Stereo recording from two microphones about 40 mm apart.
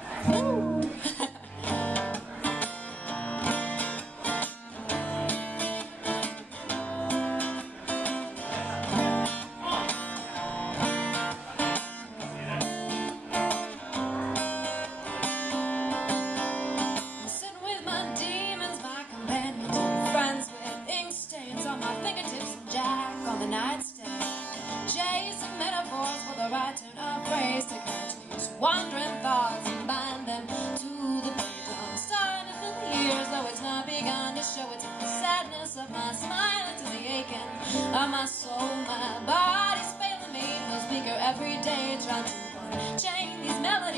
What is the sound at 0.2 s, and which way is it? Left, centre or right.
Music, left.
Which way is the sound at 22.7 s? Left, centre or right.
Left.